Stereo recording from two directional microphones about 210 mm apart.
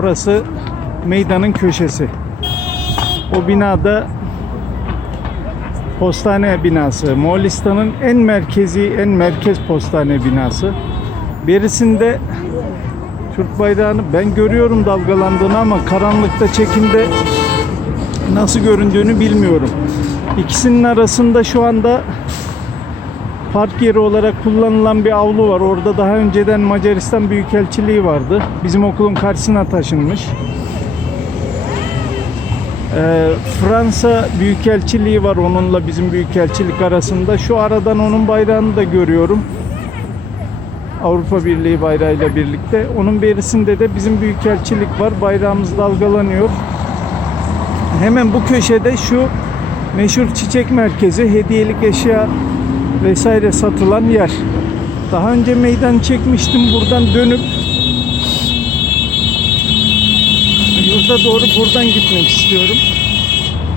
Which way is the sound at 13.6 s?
5° left (ahead or behind).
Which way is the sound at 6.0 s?
Centre (ahead or behind).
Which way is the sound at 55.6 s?
Centre (ahead or behind).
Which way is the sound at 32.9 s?
Centre (ahead or behind).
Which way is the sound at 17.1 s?
50° right (ahead or behind).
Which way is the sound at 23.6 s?
5° left (ahead or behind).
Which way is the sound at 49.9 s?
Centre (ahead or behind).